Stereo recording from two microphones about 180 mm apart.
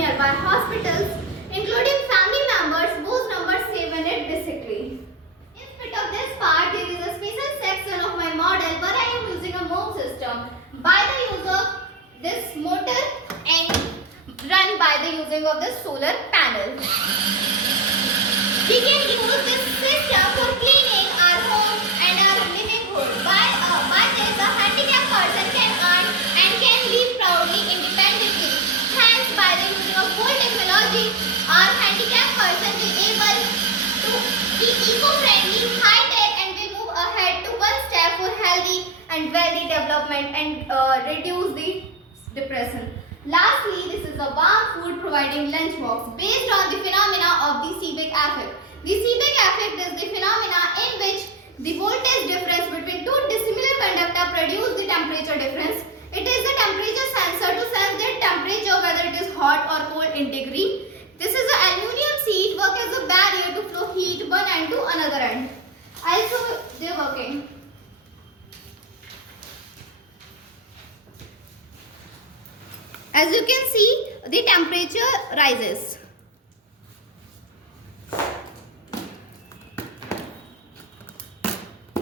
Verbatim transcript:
nearby hospitals, including family members whose numbers save in it basically. In spite of this part, there is a special section of my model where I am using a move system by the use of this motor and run by the using of this solar panel. We can use this system for cleaning our home and our living room. By, uh, by this, a handicapped person can earn and can live proudly independently. Hence, by the using of gold technology, our handicapped person will be able to be eco-friendly, high-tech, and will move ahead to one step for healthy and wealthy development and uh, reduce the depression. Lastly, this is a warm food providing lunchbox based on the phenomena of the Seebeck effect. The Seebeck effect is the phenomena in which the voltage difference between two dissimilar conductors produce the temperature difference. It is the temperature sensor to sense their temperature whether it is hot or cold in degree. This is an aluminum sheet work as a barrier to flow heat one end to another end. Also, they are working. As you can see, the temperature rises.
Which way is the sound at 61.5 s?
15° left (ahead or behind).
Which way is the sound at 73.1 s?
50° left (ahead or behind).